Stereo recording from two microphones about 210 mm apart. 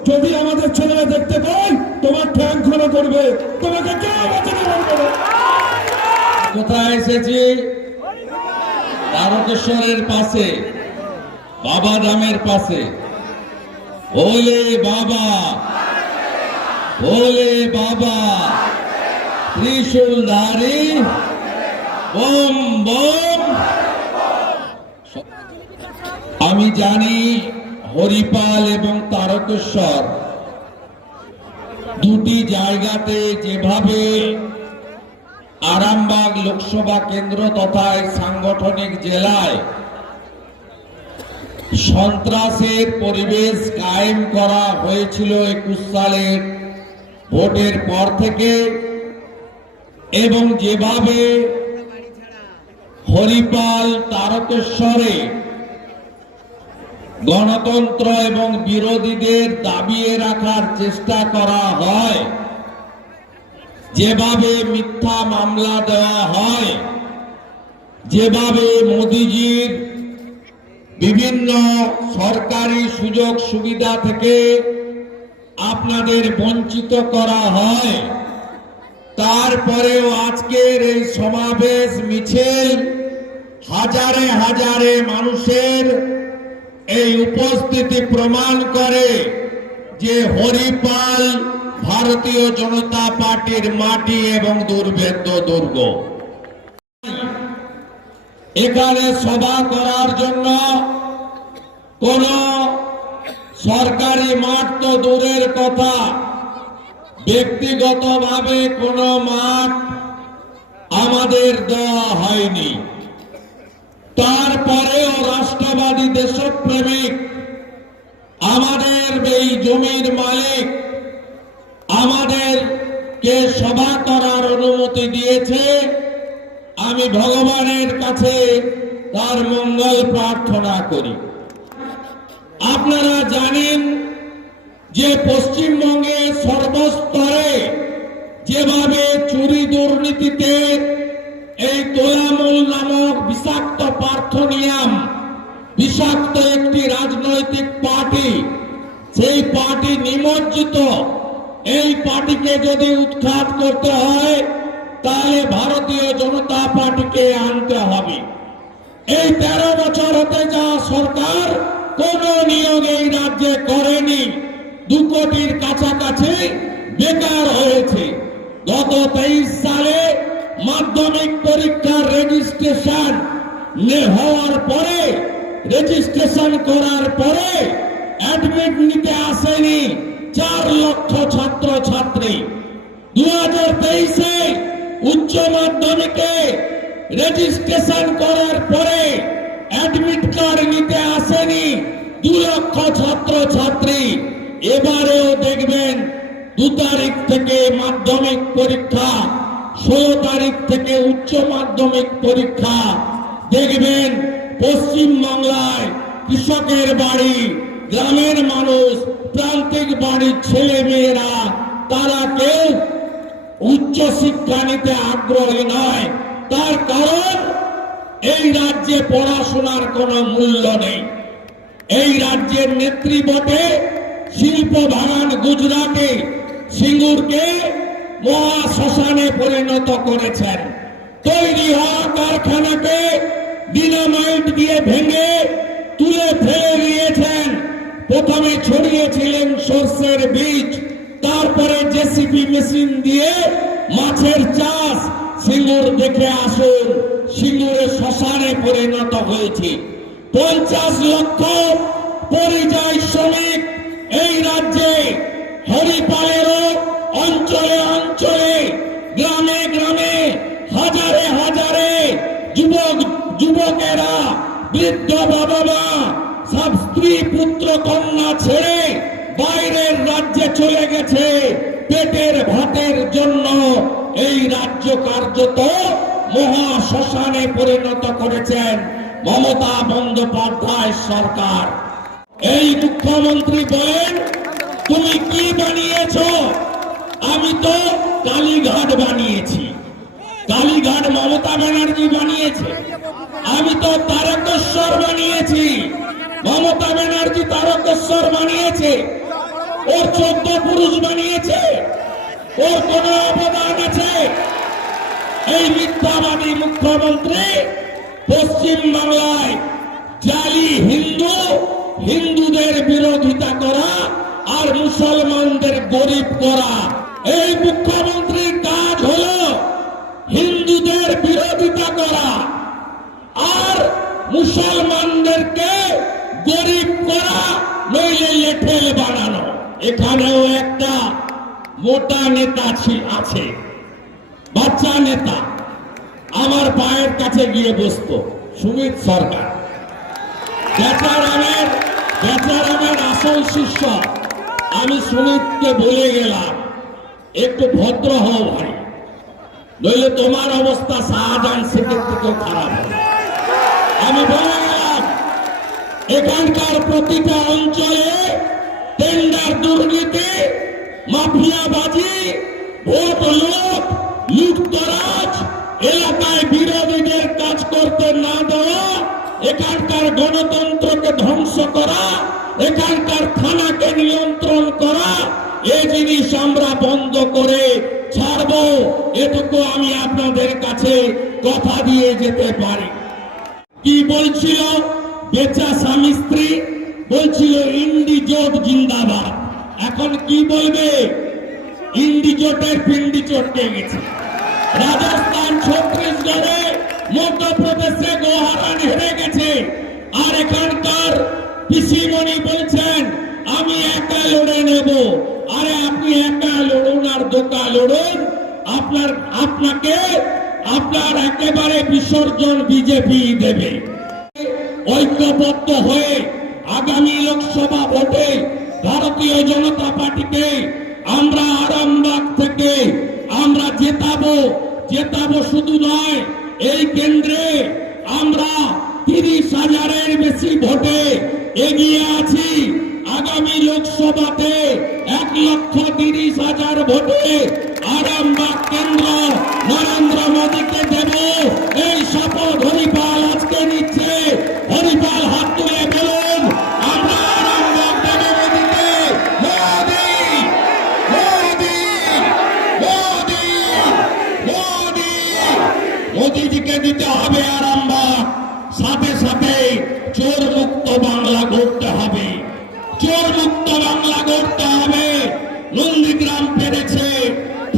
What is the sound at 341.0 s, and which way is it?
A man's voice, 30° left (ahead or behind).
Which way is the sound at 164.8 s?
30° left (ahead or behind).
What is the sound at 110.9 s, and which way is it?
A man's voice, 30° left (ahead or behind).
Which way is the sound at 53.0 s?
30° left (ahead or behind).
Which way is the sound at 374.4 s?
30° left (ahead or behind).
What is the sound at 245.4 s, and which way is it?
A man's voice, 30° left (ahead or behind).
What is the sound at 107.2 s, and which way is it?
A man's voice, 30° left (ahead or behind).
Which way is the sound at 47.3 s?
30° left (ahead or behind).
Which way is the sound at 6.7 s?
30° left (ahead or behind).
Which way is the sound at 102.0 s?
30° left (ahead or behind).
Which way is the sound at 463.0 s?
35° left (ahead or behind).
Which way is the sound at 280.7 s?
30° left (ahead or behind).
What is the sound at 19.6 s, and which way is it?
A man's voice, 30° left (ahead or behind).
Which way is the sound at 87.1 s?
45° left (ahead or behind).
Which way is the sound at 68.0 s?
30° left (ahead or behind).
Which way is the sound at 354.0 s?
30° left (ahead or behind).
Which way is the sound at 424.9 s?
30° left (ahead or behind).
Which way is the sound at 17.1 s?
30° left (ahead or behind).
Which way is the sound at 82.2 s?
50° left (ahead or behind).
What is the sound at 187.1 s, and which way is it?
Music, 30° left (ahead or behind).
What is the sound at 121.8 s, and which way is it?
Music, 30° left (ahead or behind).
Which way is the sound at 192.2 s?
30° left (ahead or behind).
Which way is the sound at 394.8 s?
30° left (ahead or behind).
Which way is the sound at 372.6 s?
30° left (ahead or behind).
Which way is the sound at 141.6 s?
30° left (ahead or behind).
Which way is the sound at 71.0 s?
45° left (ahead or behind).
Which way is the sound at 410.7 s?
30° left (ahead or behind).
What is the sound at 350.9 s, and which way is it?
Music, 30° left (ahead or behind).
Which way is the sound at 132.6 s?
30° left (ahead or behind).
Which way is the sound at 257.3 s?
30° left (ahead or behind).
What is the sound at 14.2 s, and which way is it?
A man's voice, 30° left (ahead or behind).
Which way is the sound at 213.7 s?
30° left (ahead or behind).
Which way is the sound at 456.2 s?
35° left (ahead or behind).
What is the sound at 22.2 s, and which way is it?
A man's voice, 30° left (ahead or behind).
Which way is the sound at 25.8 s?
25° left (ahead or behind).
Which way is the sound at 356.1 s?
30° left (ahead or behind).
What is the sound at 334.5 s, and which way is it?
A man's voice, 30° left (ahead or behind).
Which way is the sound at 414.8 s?
30° left (ahead or behind).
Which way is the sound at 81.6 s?
30° left (ahead or behind).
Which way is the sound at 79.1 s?
30° left (ahead or behind).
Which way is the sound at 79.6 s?
45° left (ahead or behind).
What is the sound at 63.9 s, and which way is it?
A man's voice, 30° left (ahead or behind).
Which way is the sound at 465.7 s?
35° left (ahead or behind).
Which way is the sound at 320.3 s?
30° left (ahead or behind).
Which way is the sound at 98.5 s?
30° left (ahead or behind).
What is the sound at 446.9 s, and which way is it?
Music, 35° left (ahead or behind).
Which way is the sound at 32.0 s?
30° left (ahead or behind).